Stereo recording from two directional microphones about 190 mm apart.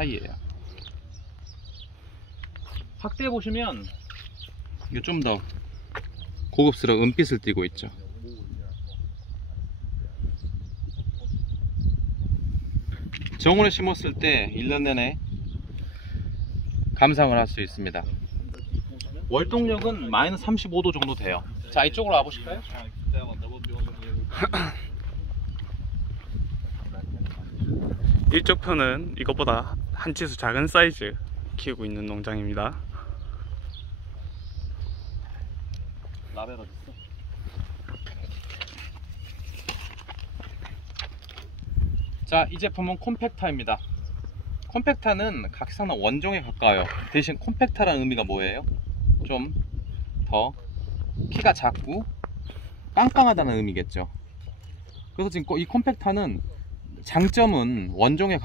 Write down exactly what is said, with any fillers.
사이에요. 확대해 보시면 이게 좀 더 고급스러운 은빛을 띠고 있죠. 정원에 심었을 때 일 년 내내 감상을 할 수 있습니다. 월동력은 마이너스 삼십오 도 정도 돼요. 자, 이쪽으로 와보실까요? 이쪽 편은 이것보다 한 치수 작은 사이즈 키우고 있는 농장입니다. 라벨 어딨어? 자, 이 제품은 콤팩타입니다. 콤팩타는 각기상당 원종에 가까워요. 대신 콤팩타라는 의미가 뭐예요? 좀 더 키가 작고 깡깡하다는 의미겠죠. 그래서 지금 이 콤팩타는 장점은 원종에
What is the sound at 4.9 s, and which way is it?
Speech, 55° left (ahead or behind).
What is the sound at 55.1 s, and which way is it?
Speech, 55° left (ahead or behind).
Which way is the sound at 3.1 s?
30° left (ahead or behind).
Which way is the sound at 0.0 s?
55° left (ahead or behind).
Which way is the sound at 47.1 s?
60° left (ahead or behind).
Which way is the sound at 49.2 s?
50° left (ahead or behind).